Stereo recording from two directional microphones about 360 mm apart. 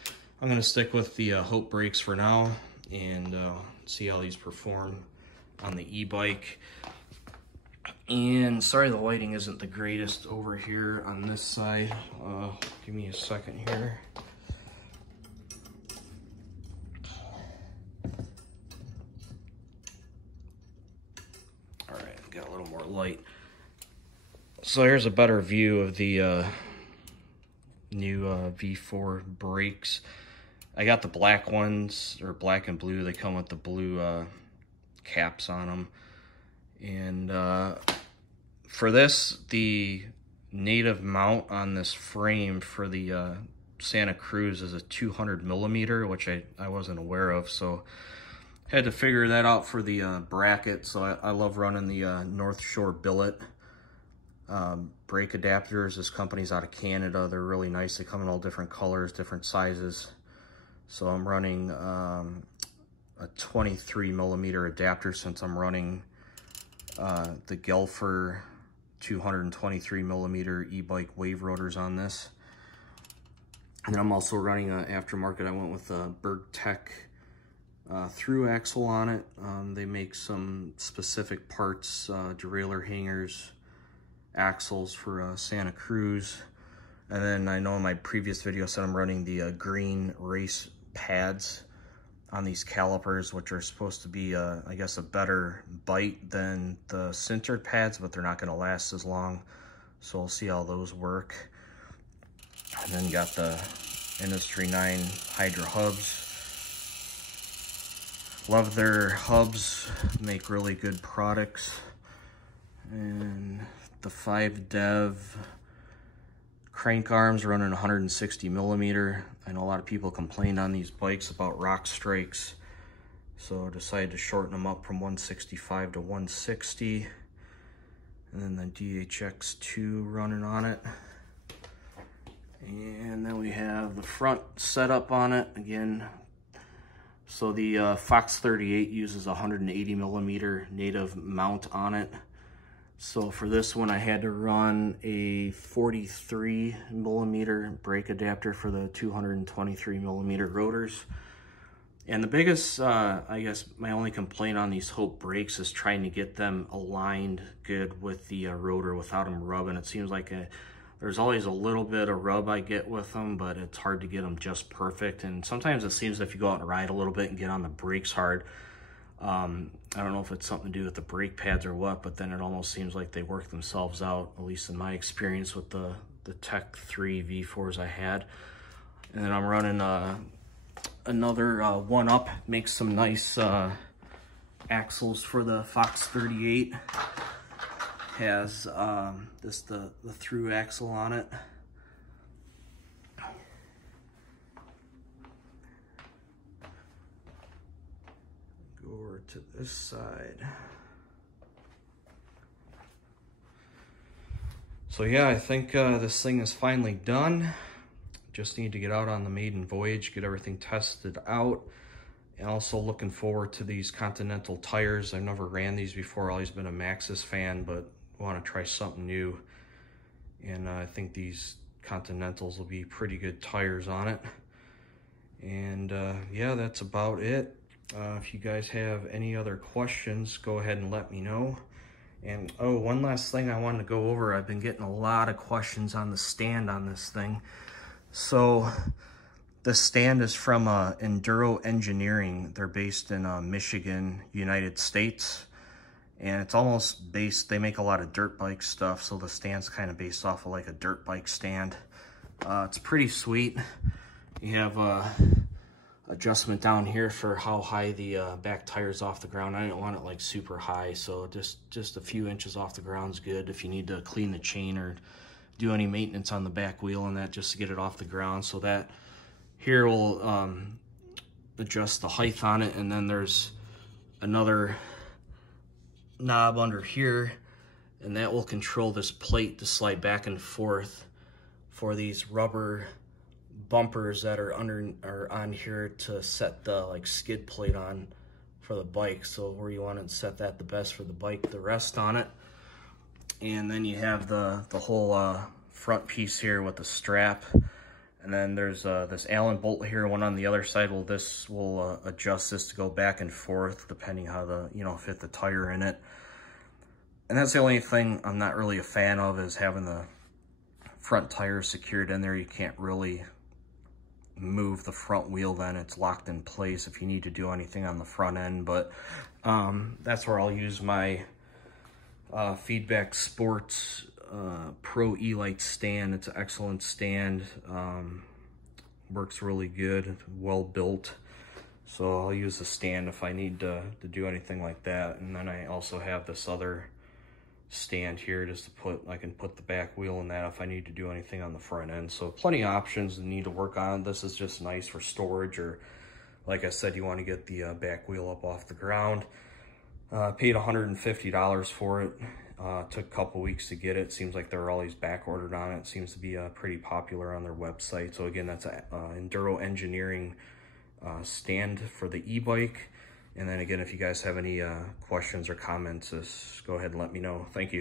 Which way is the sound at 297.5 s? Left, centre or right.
Centre.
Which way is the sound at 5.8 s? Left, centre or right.
Centre.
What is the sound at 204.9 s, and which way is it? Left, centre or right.
Speech, centre.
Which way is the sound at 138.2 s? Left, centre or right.
Centre.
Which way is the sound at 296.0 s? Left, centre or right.
Centre.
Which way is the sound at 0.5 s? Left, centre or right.
Centre.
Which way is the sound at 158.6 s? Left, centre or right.
Centre.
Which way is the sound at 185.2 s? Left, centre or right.
Centre.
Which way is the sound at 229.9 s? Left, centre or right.
Centre.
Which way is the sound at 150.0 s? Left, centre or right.
Right.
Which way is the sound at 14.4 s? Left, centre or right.
Centre.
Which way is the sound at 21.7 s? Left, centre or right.
Centre.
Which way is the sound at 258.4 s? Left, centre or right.
Centre.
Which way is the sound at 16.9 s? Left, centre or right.
Centre.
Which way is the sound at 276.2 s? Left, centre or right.
Centre.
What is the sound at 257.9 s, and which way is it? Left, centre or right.
Speech, right.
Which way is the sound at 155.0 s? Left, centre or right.
Right.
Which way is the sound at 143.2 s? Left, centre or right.
Centre.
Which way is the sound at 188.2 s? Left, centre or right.
Centre.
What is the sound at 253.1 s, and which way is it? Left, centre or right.
Speech, centre.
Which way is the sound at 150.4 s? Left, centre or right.
Centre.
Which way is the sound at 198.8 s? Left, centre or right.
Centre.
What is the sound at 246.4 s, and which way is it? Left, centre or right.
Speech, centre.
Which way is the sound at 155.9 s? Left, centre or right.
Centre.